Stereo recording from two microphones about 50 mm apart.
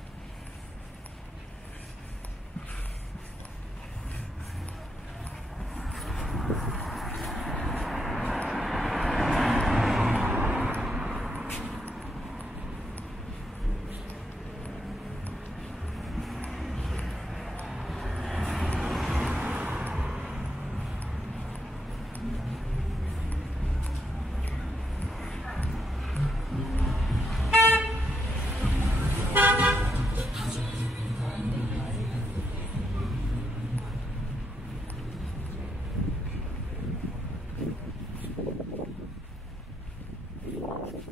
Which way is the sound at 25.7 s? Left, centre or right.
Centre.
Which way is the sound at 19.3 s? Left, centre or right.
Right.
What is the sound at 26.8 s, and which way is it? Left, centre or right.
Music, centre.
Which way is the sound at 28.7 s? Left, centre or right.
Right.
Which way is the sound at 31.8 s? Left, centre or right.
Centre.